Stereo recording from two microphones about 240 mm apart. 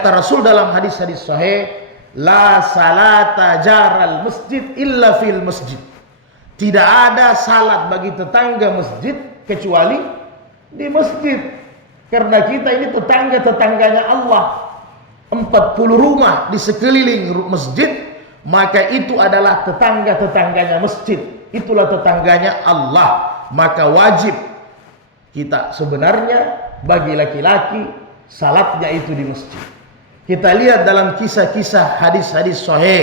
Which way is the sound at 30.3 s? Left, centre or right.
Right.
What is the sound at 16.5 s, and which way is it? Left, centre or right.
A man's voice, right.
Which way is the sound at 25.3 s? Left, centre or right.
Right.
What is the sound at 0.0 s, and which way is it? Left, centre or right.
A man's voice, right.